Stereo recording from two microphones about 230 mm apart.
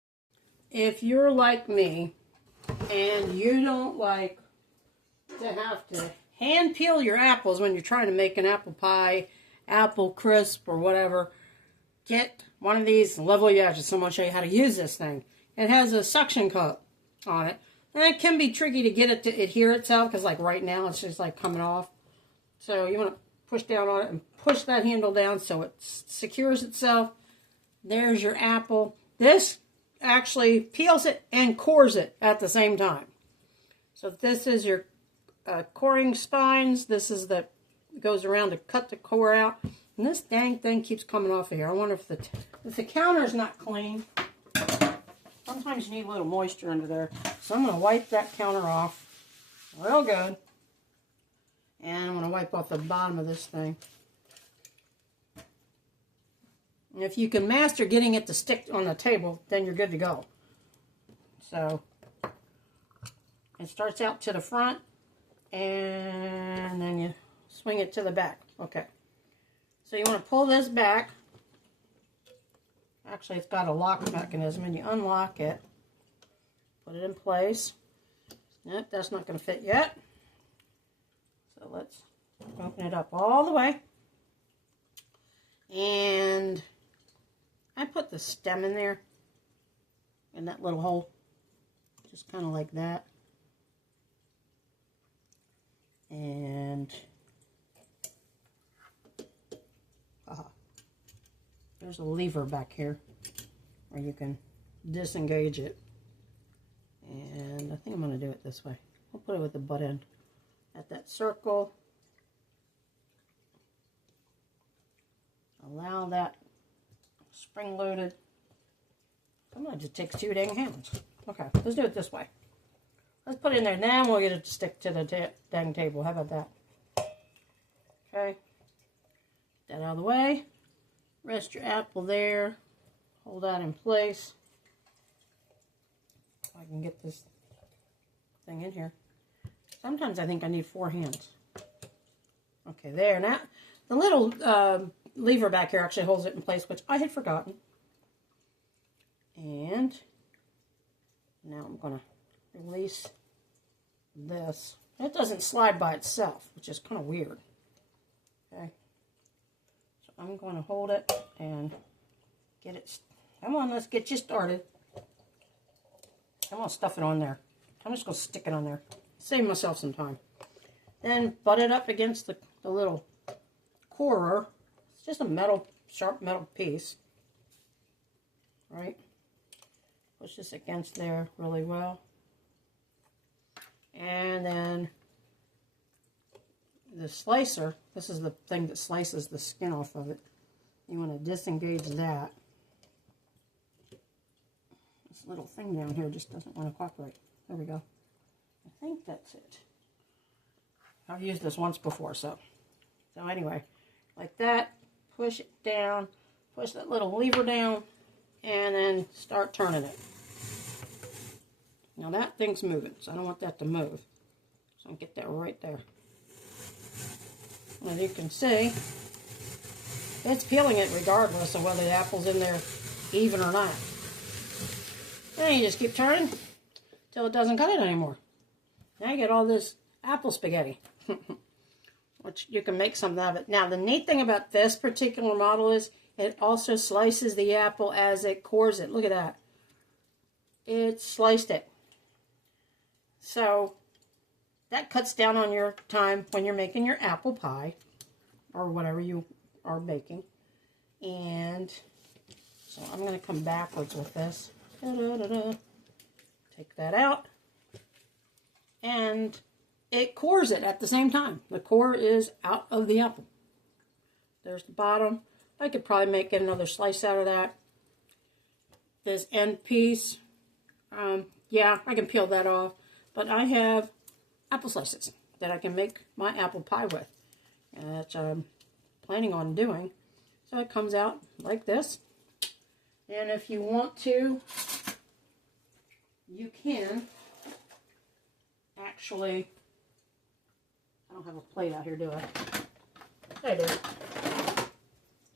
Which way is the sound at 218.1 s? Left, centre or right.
Centre.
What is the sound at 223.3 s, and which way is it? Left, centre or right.
Speech, centre.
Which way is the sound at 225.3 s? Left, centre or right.
Centre.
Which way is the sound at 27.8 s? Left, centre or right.
Left.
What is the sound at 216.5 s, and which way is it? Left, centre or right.
Vehicle, centre.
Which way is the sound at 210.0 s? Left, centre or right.
Centre.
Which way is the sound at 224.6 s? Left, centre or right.
Centre.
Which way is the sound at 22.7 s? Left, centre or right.
Centre.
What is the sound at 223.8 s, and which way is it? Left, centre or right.
Frying, centre.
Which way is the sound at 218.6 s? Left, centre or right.
Centre.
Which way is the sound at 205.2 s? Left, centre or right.
Centre.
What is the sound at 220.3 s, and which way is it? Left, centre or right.
Speech, centre.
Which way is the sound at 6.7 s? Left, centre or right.
Left.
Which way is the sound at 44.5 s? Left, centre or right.
Centre.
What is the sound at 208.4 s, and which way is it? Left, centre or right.
Speech, centre.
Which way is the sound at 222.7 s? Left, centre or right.
Centre.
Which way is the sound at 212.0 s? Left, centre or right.
Left.